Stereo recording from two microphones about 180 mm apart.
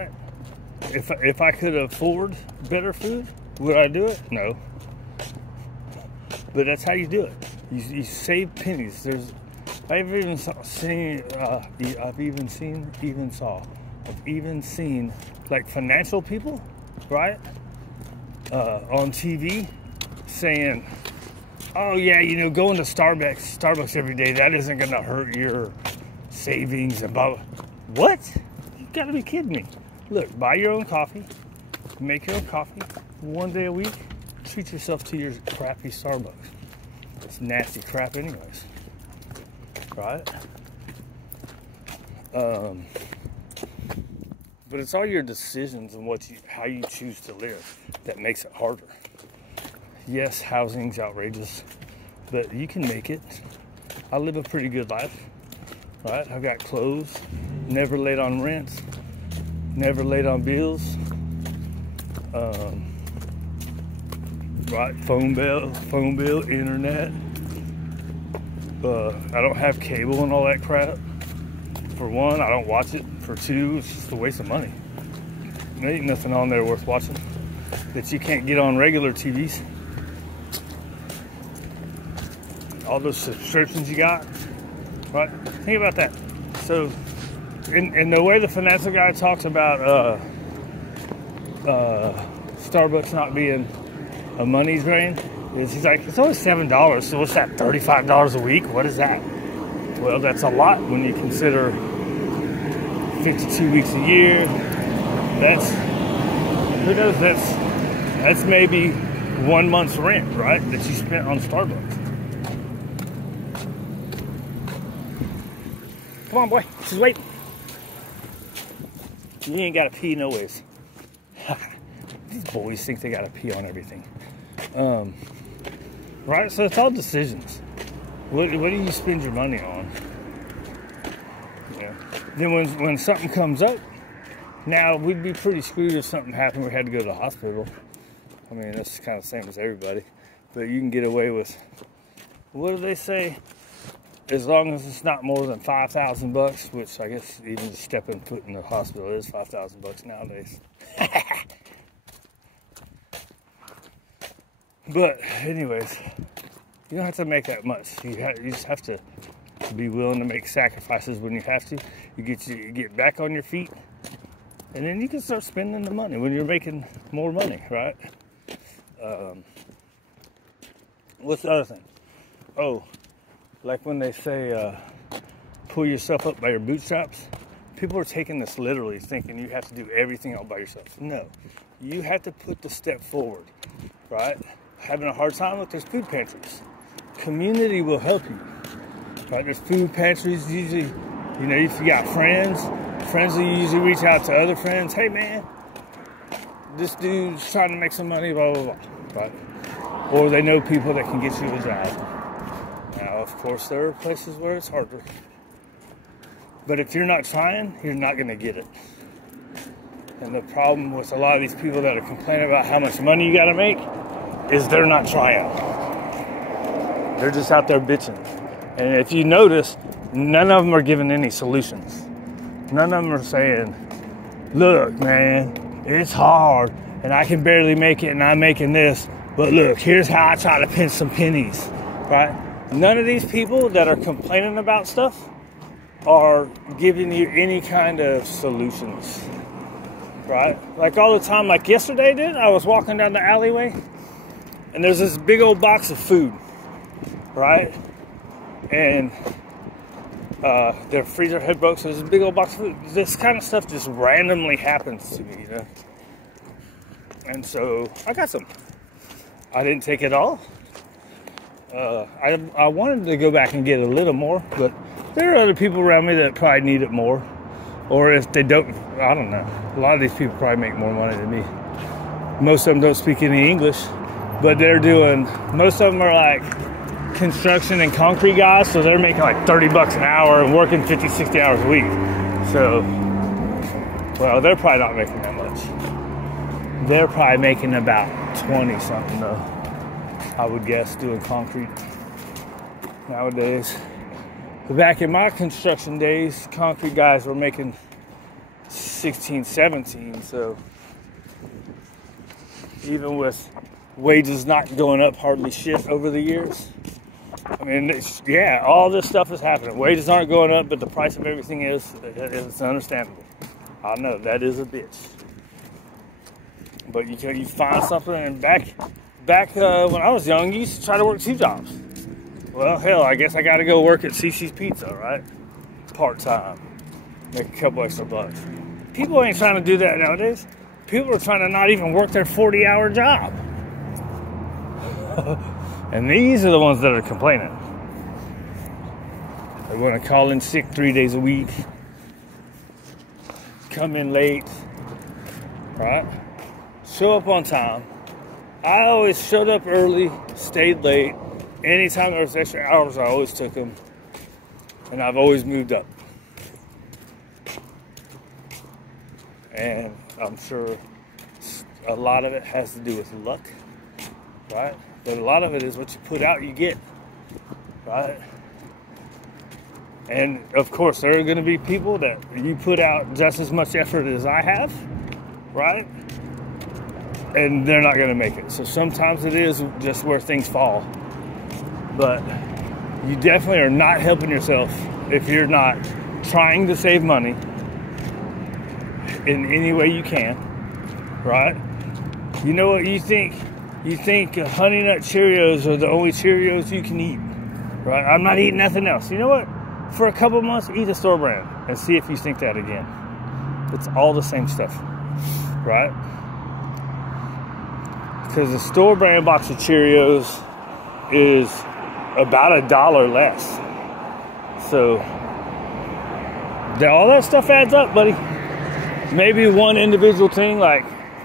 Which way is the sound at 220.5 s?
20° left (ahead or behind).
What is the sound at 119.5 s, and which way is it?
Speech, 40° left (ahead or behind).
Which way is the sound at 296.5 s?
40° left (ahead or behind).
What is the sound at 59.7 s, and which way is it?
Speech, 40° left (ahead or behind).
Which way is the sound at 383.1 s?
65° left (ahead or behind).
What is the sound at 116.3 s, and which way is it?
Speech, 60° left (ahead or behind).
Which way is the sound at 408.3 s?
65° left (ahead or behind).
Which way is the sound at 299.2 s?
55° left (ahead or behind).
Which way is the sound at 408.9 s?
40° left (ahead or behind).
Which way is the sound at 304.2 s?
45° left (ahead or behind).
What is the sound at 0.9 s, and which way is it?
Speech, 50° left (ahead or behind).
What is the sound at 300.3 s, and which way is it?
Speech, 30° left (ahead or behind).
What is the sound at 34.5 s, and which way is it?
Speech, 50° left (ahead or behind).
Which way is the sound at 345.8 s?
65° left (ahead or behind).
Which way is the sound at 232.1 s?
70° left (ahead or behind).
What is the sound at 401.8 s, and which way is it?
Speech, 60° left (ahead or behind).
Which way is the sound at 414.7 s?
35° left (ahead or behind).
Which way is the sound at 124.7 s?
70° left (ahead or behind).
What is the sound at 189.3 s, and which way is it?
Speech, 60° left (ahead or behind).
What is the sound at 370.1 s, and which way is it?
Speech, 45° left (ahead or behind).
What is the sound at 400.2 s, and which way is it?
Speech, 55° left (ahead or behind).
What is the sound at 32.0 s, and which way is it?
Speech, 40° left (ahead or behind).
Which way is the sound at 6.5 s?
50° left (ahead or behind).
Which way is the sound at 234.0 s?
45° left (ahead or behind).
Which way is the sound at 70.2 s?
45° left (ahead or behind).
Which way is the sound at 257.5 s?
40° left (ahead or behind).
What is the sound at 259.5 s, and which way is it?
Speech, 55° left (ahead or behind).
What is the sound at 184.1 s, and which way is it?
Speech, 45° left (ahead or behind).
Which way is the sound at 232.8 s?
60° left (ahead or behind).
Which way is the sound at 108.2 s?
40° left (ahead or behind).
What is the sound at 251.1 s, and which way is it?
Speech, 35° left (ahead or behind).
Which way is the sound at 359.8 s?
35° left (ahead or behind).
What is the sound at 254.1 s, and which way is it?
Speech, 55° left (ahead or behind).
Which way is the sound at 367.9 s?
45° left (ahead or behind).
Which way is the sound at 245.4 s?
65° left (ahead or behind).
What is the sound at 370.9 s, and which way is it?
Speech, 65° left (ahead or behind).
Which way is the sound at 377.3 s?
55° left (ahead or behind).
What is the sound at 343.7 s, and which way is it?
Speech, 40° left (ahead or behind).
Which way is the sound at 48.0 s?
55° left (ahead or behind).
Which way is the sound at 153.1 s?
35° right (ahead or behind).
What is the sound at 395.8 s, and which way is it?
Speech, 60° left (ahead or behind).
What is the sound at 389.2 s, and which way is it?
Speech, 60° left (ahead or behind).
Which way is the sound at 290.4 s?
50° left (ahead or behind).